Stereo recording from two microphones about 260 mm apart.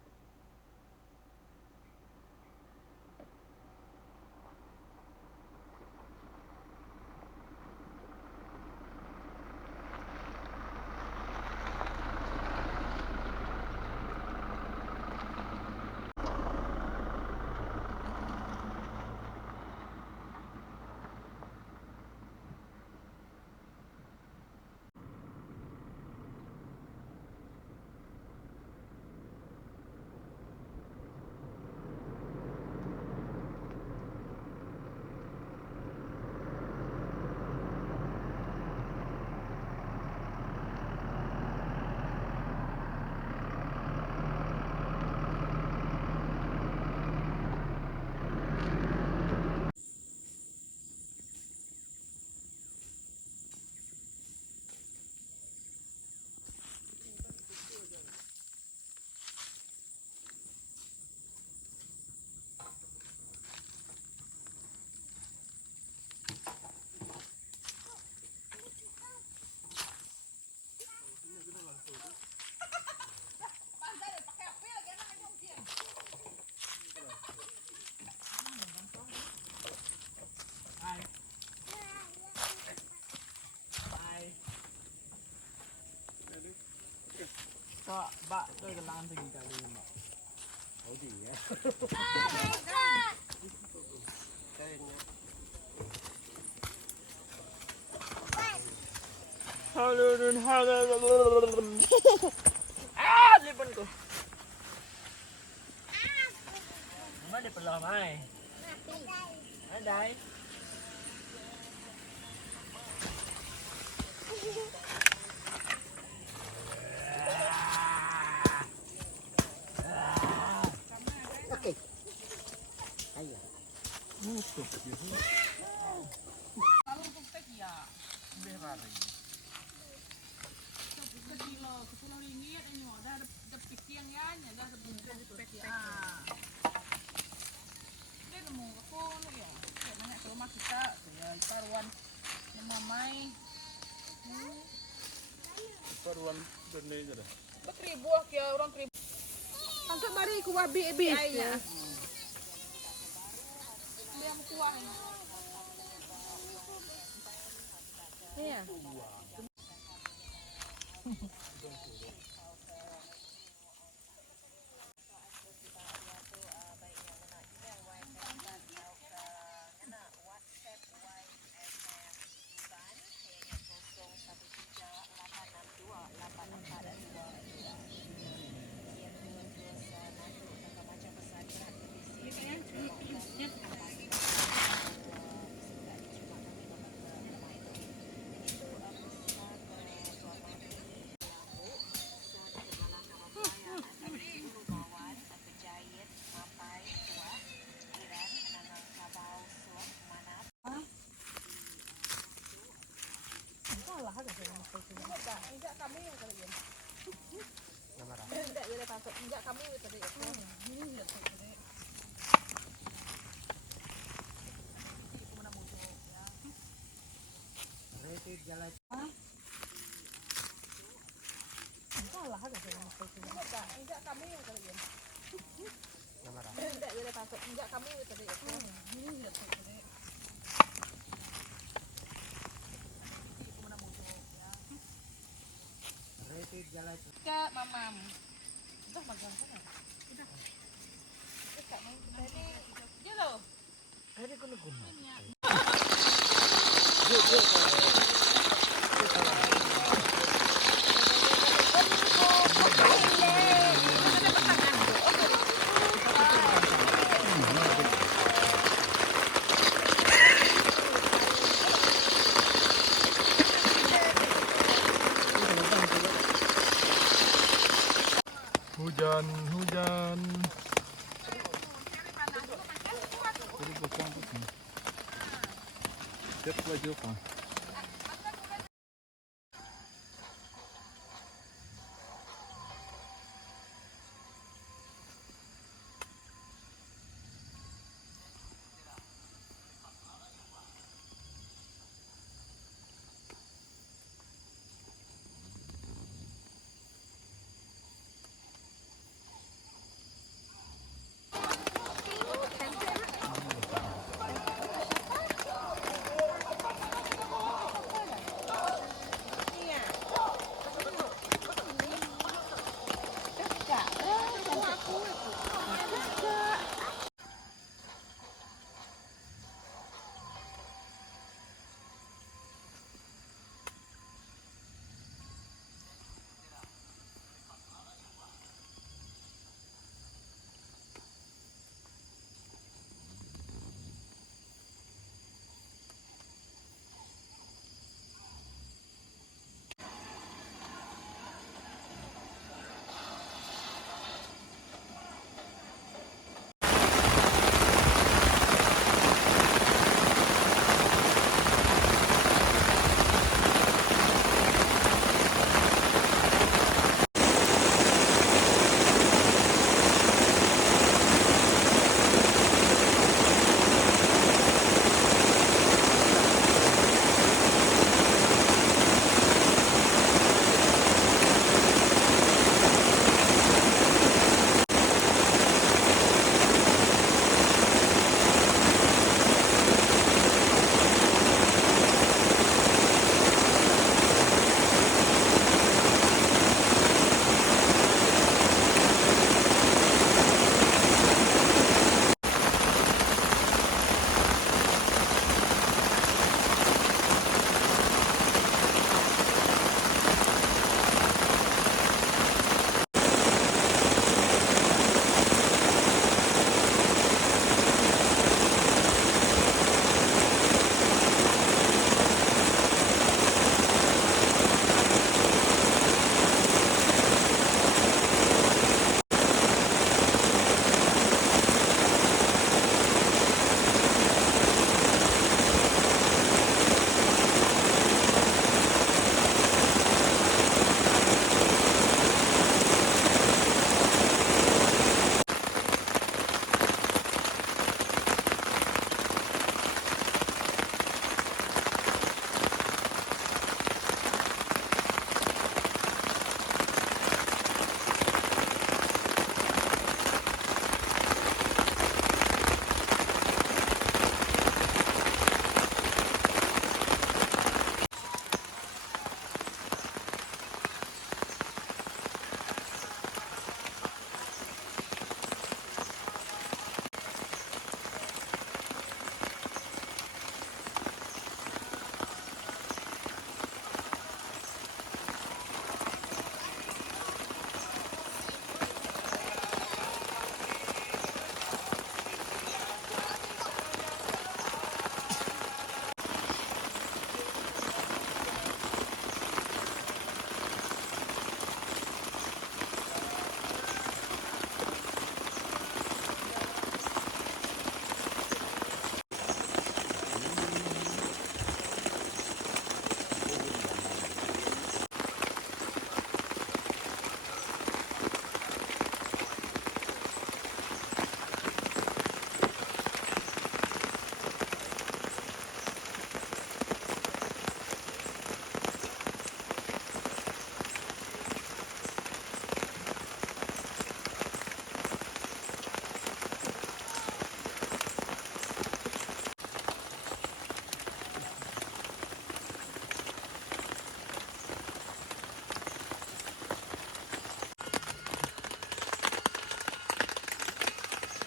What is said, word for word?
ก็บะด้วยกันล้านถึงจะลืมอ่ะเขาดีไงใช่เนี่ยฮัลโหลฮัลโหลอ้าลิบันกูไม่ได้เป็นลมไอ้ไม่ได้Musuh gitu. Kalau untuk tek ya berari. Sekilo sepuluh ringgit ini ada ada pikian ya, ada ada bungkus tek ya. Dia nemu apa ya? Karena ke rumah kita ya paruan mamai. Paruan gede aja dah. Seribu ya orang seribu. Angkat mari ku wabi ebis ya. Yang kuah ini. Iya. Enggak kami yang kalian. Enggak boleh masuk. Enggak kami yang tadi. Ini enggak tadi. Ibu mana musuh ya. Rete jalan. Salah ada yang masuk. Enggak, enggak kami yang kalian. Enggak boleh masuk. Enggak kami yang tadi. Ini enggak tadi. Kak mamam, udah makan sana, udah. Kak main kita ini, ya lo. Ada guna guna. Yuk yuk. Hujan, hujan. Jadi gosong tuh. Siap baju apa?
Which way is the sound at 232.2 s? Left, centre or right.
Centre.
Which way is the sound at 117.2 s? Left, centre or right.
Centre.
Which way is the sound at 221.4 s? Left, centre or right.
Centre.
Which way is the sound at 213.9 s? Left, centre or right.
Centre.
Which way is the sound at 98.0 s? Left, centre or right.
Centre.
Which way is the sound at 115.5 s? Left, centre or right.
Centre.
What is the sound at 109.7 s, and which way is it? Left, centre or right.
Speech, left.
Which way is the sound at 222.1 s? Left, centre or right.
Centre.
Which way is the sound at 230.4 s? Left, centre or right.
Centre.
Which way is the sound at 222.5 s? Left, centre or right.
Centre.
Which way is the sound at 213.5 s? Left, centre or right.
Left.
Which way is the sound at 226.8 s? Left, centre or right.
Centre.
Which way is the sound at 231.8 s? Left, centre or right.
Left.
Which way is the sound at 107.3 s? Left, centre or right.
Left.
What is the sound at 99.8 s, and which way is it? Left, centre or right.
Speech, centre.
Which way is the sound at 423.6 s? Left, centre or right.
Centre.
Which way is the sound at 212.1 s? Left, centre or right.
Centre.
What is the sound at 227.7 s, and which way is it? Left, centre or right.
Snake, centre.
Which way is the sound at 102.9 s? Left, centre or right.
Centre.